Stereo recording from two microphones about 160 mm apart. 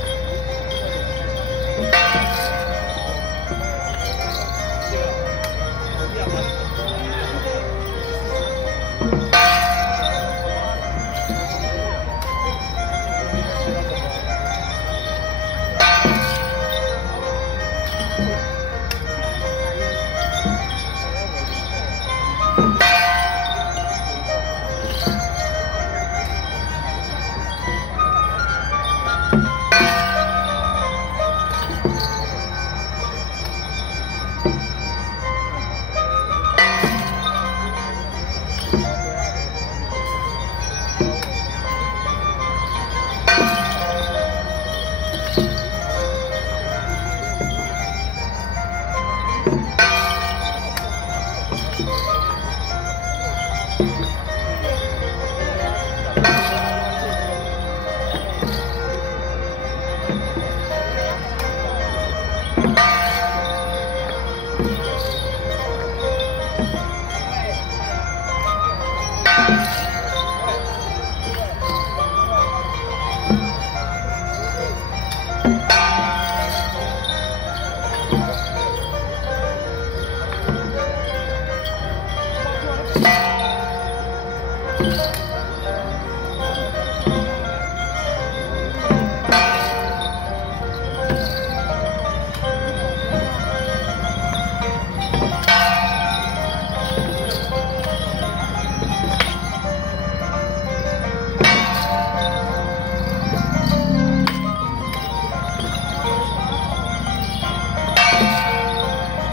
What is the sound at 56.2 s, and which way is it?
Music, 20° right (ahead or behind).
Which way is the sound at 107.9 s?
35° right (ahead or behind).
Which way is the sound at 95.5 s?
35° right (ahead or behind).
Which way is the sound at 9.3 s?
25° right (ahead or behind).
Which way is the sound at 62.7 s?
25° right (ahead or behind).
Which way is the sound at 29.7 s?
15° right (ahead or behind).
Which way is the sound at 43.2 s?
20° right (ahead or behind).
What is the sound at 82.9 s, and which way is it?
Clang, 30° right (ahead or behind).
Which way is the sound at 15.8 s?
25° right (ahead or behind).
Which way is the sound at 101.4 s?
30° right (ahead or behind).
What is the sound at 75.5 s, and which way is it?
Music, 30° right (ahead or behind).